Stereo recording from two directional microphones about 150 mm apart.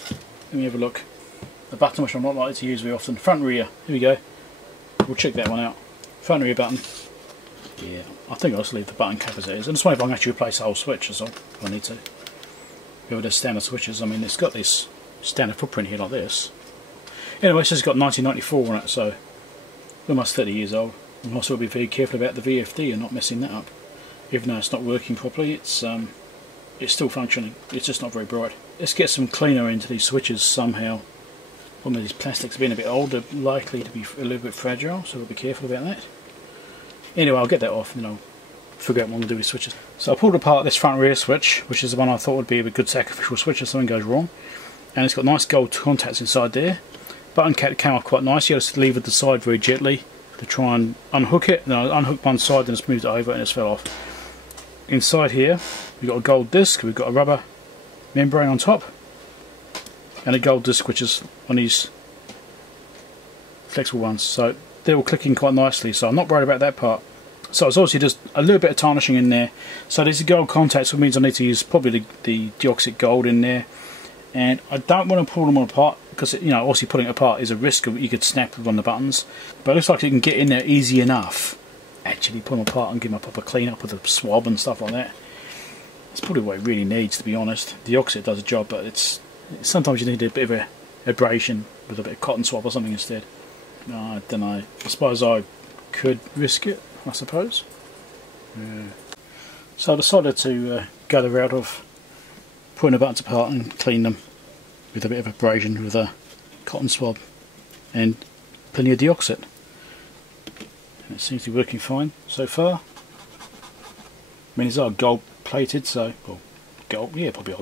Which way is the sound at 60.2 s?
30° left (ahead or behind).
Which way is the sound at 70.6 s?
20° left (ahead or behind).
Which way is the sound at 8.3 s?
20° left (ahead or behind).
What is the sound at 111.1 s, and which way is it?
Speech, 20° left (ahead or behind).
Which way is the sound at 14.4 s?
30° left (ahead or behind).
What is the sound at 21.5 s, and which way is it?
Speech, 45° left (ahead or behind).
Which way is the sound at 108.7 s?
20° left (ahead or behind).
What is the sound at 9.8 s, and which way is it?
Speech, 35° left (ahead or behind).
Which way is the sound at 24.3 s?
40° left (ahead or behind).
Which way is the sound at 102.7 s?
20° left (ahead or behind).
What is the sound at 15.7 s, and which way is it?
Speech, 30° left (ahead or behind).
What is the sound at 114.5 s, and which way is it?
Speech, 15° left (ahead or behind).